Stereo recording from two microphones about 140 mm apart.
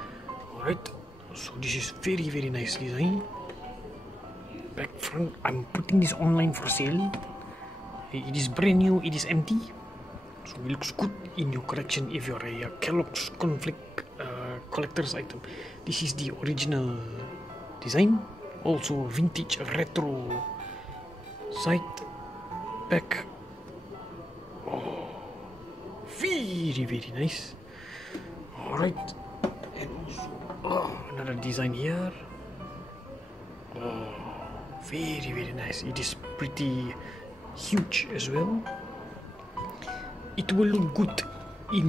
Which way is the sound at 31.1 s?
10° left (ahead or behind).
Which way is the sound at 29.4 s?
45° left (ahead or behind).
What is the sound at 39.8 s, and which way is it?
Music, centre (ahead or behind).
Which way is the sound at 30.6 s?
35° left (ahead or behind).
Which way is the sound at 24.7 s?
Centre (ahead or behind).